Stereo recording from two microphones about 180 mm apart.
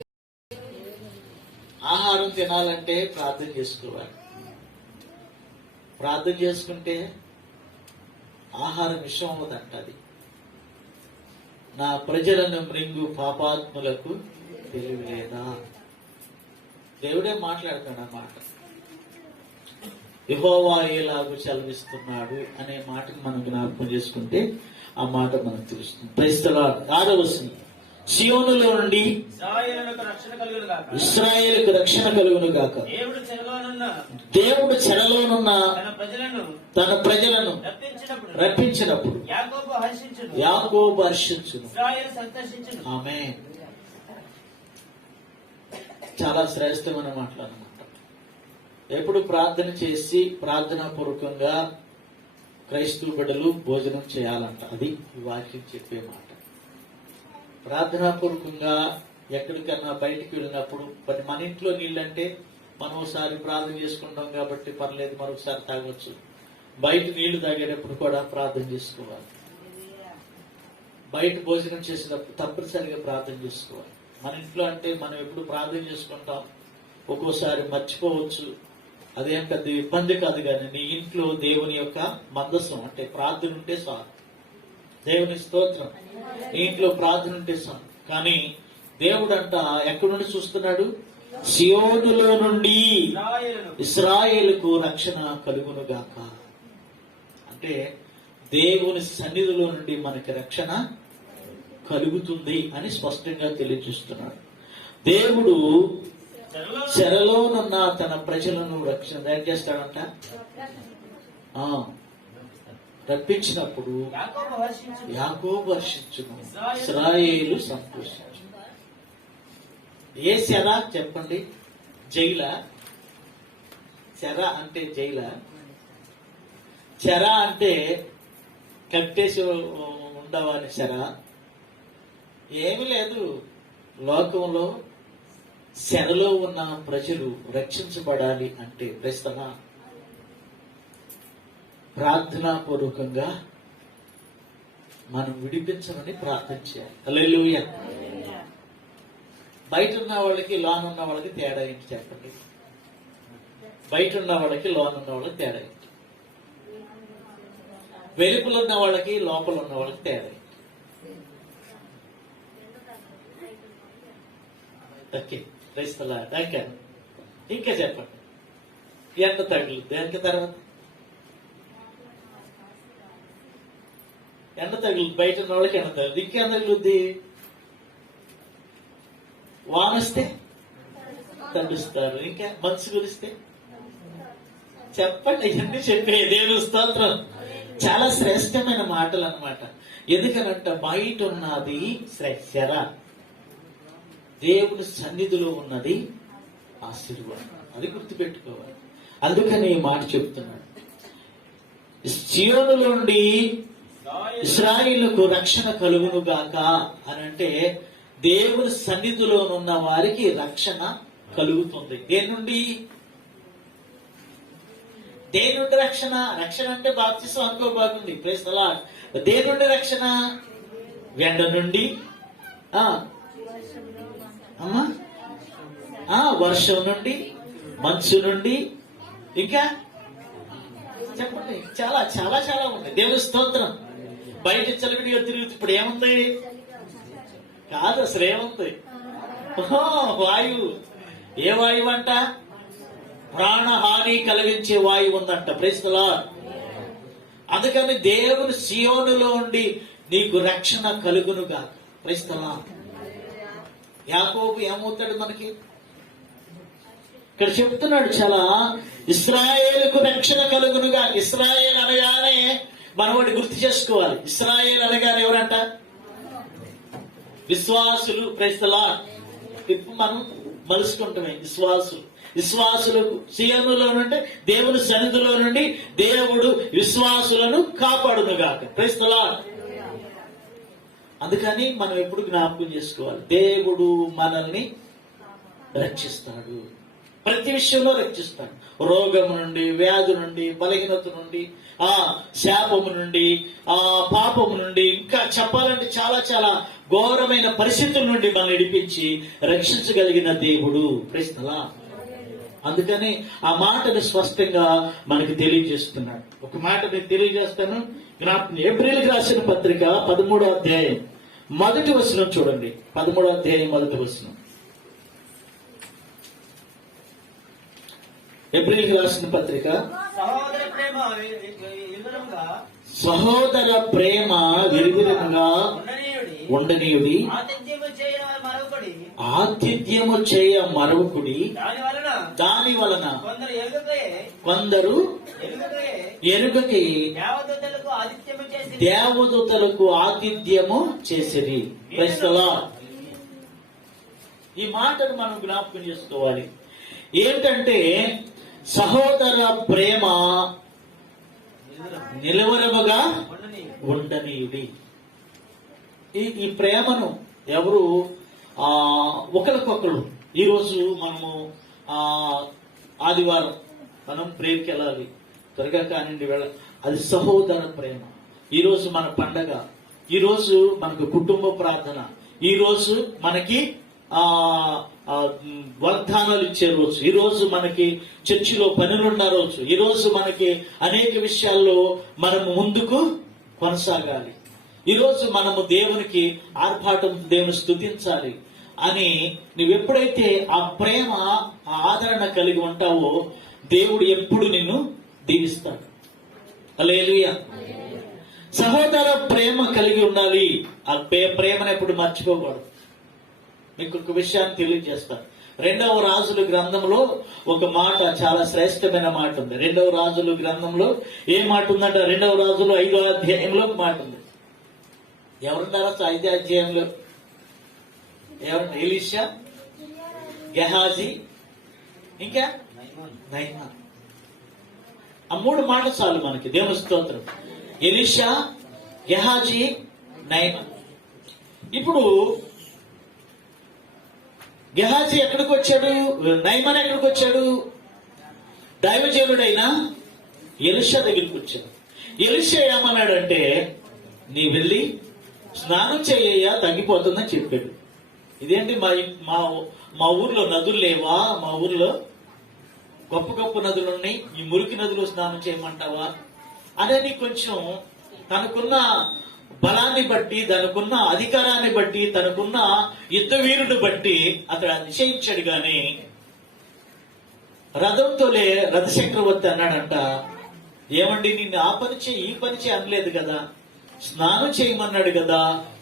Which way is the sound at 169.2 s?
35° right (ahead or behind).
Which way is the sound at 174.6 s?
35° right (ahead or behind).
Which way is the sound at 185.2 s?
35° right (ahead or behind).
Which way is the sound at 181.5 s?
35° right (ahead or behind).